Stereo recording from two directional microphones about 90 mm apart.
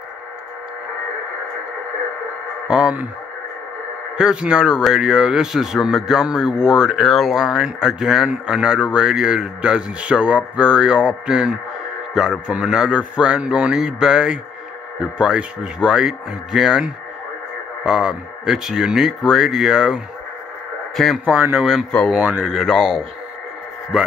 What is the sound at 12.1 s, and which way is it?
A man's voice, 5° right (ahead or behind).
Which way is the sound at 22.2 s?
15° right (ahead or behind).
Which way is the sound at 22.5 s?
Centre (ahead or behind).